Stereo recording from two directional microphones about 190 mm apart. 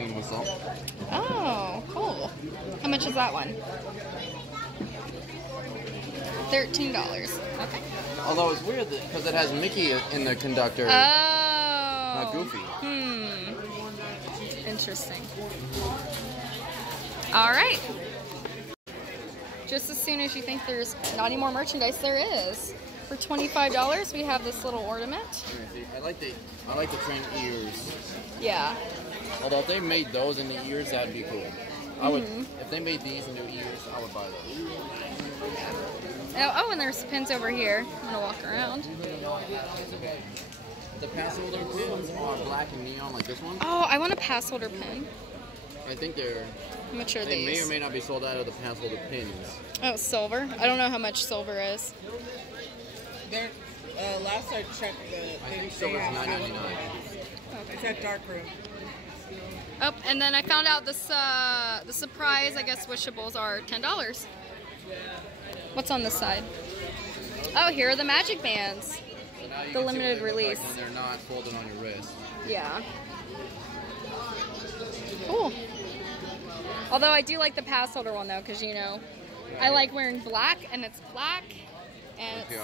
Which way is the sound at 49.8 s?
10° left (ahead or behind).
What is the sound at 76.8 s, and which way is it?
Speech, 10° right (ahead or behind).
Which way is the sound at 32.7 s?
30° left (ahead or behind).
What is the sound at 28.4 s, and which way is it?
A woman's voice, 5° right (ahead or behind).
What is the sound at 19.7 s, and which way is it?
A woman's voice, 10° right (ahead or behind).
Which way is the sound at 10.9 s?
5° right (ahead or behind).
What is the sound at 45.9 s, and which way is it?
Speech, 50° right (ahead or behind).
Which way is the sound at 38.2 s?
25° right (ahead or behind).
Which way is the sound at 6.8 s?
Centre (ahead or behind).